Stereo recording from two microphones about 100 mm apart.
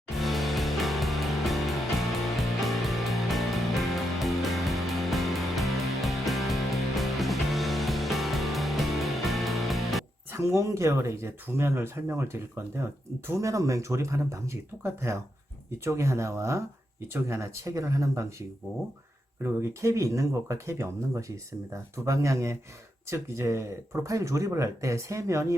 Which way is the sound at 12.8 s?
25° right (ahead or behind).